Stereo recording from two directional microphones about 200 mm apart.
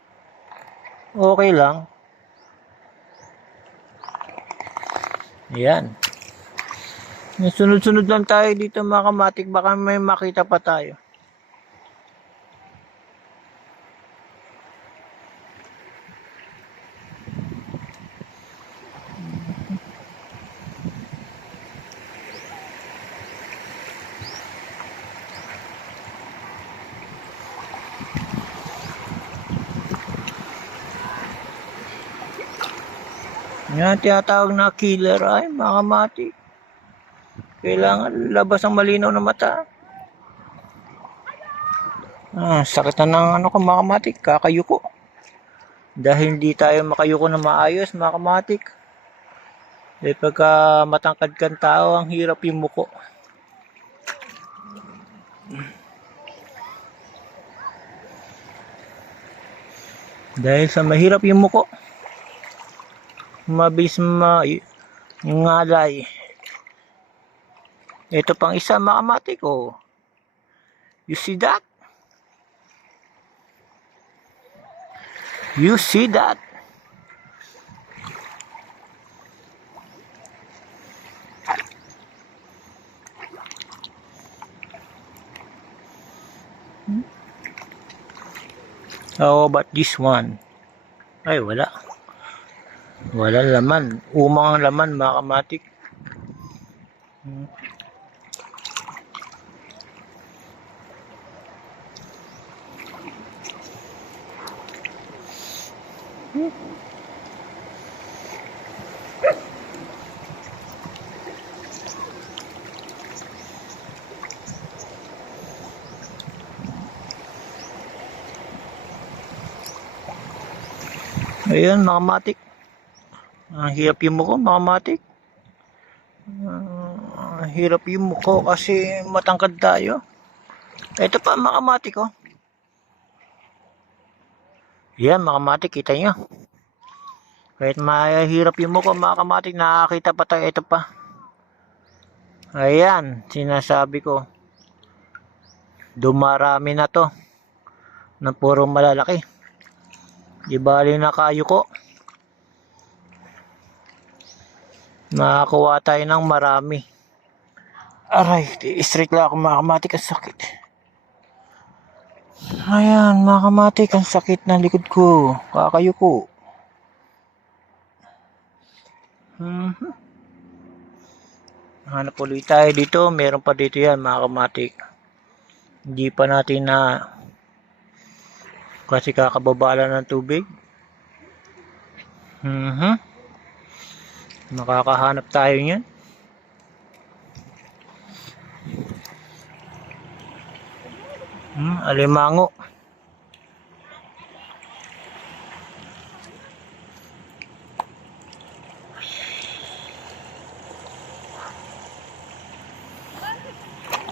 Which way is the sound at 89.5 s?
15° right (ahead or behind).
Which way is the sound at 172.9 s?
20° right (ahead or behind).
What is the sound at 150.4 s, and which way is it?
Speech, 25° right (ahead or behind).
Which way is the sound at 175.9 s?
10° right (ahead or behind).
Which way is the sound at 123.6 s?
20° right (ahead or behind).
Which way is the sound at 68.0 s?
20° right (ahead or behind).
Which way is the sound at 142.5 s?
10° right (ahead or behind).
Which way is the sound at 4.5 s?
25° right (ahead or behind).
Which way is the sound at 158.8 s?
25° right (ahead or behind).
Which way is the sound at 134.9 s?
25° right (ahead or behind).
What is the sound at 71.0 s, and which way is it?
Speech, 15° right (ahead or behind).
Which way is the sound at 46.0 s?
15° right (ahead or behind).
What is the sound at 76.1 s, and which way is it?
Speech, 30° right (ahead or behind).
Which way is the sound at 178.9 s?
20° right (ahead or behind).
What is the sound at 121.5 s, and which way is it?
Speech, 20° right (ahead or behind).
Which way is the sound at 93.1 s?
20° right (ahead or behind).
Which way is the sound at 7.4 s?
20° right (ahead or behind).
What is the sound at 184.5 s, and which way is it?
Speech, 15° right (ahead or behind).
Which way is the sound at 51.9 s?
10° right (ahead or behind).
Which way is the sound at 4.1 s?
20° right (ahead or behind).